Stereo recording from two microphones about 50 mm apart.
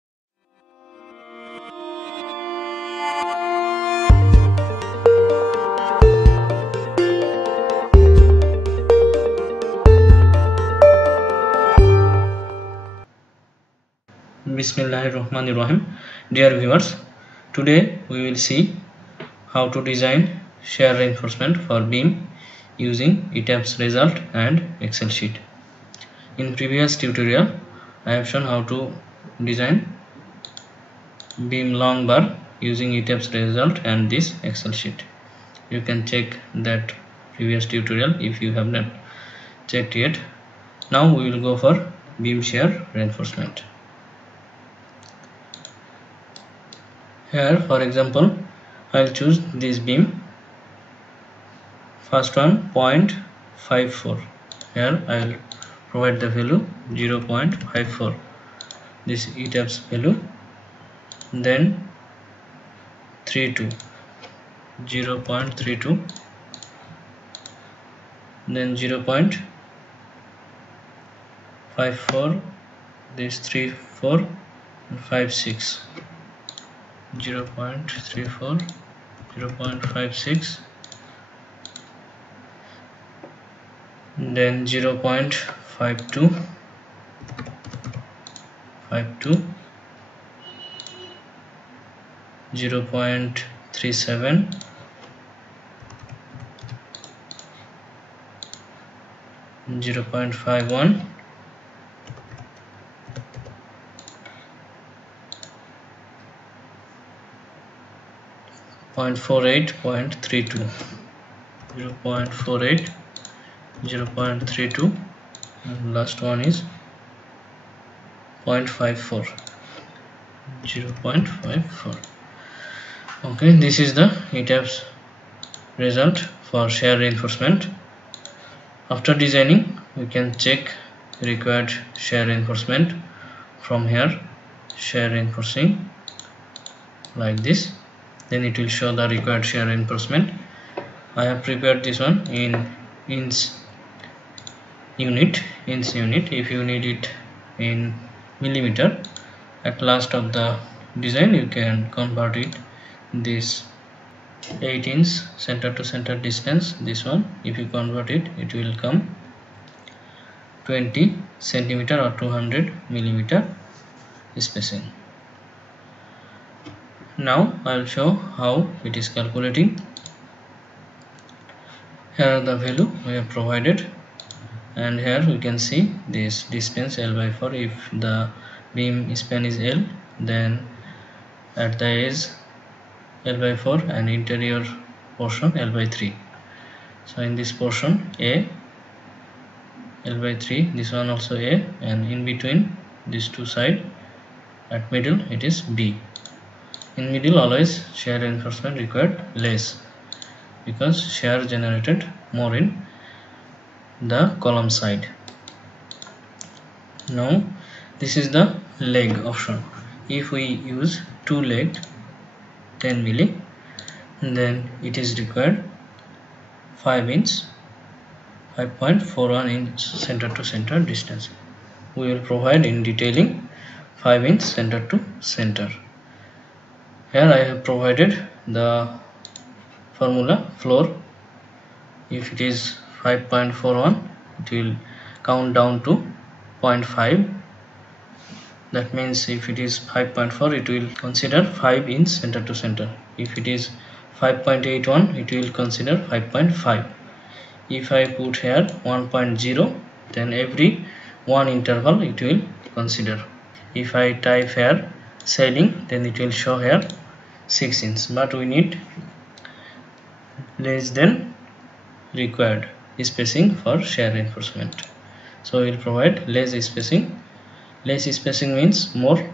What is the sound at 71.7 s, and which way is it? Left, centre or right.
Speech, centre.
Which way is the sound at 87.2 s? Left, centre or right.
Left.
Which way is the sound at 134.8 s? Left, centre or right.
Centre.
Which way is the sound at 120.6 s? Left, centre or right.
Centre.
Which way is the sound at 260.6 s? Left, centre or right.
Centre.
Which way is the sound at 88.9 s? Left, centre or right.
Centre.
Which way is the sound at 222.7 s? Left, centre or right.
Centre.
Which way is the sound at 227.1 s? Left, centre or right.
Centre.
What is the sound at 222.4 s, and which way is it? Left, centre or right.
Speech, left.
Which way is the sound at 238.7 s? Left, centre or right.
Centre.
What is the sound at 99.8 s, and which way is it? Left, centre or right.
Speech, centre.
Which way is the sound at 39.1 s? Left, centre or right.
Centre.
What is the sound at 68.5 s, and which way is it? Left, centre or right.
Speech, centre.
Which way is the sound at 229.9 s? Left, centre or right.
Centre.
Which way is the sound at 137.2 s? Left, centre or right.
Centre.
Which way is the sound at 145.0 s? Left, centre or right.
Centre.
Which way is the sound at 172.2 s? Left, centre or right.
Centre.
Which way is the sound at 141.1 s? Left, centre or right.
Centre.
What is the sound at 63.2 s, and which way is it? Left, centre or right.
Speech, centre.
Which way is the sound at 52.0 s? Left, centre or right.
Centre.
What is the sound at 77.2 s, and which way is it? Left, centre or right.
Speech, centre.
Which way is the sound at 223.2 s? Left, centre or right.
Centre.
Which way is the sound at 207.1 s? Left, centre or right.
Centre.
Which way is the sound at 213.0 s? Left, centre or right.
Centre.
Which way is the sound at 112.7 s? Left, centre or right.
Left.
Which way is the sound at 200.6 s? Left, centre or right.
Centre.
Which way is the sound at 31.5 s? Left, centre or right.
Centre.